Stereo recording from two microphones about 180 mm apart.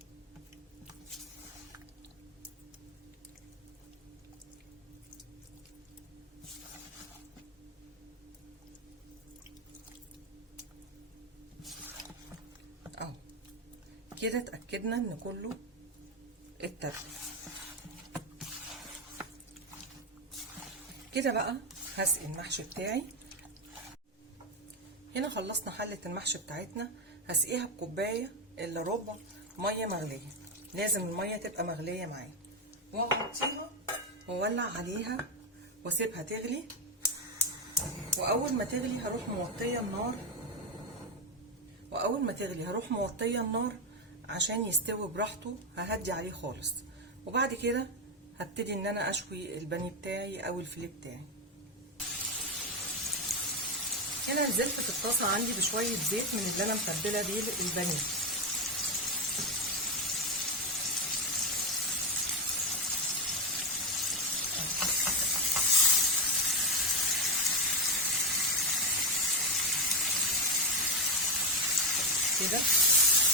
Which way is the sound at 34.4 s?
75° right (ahead or behind).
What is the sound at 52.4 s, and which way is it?
Raindrop, centre (ahead or behind).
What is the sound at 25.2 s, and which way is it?
Speech, 80° right.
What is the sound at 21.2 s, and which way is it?
Speech, 70° right (ahead or behind).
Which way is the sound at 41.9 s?
70° right (ahead or behind).